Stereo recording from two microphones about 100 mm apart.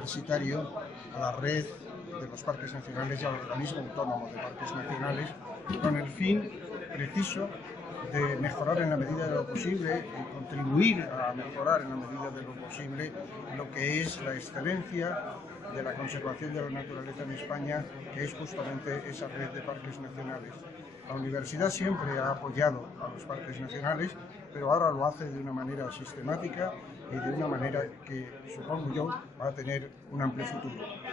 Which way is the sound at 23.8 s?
25° left (ahead or behind).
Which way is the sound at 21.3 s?
30° left (ahead or behind).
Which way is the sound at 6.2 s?
15° left (ahead or behind).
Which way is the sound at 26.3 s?
25° left (ahead or behind).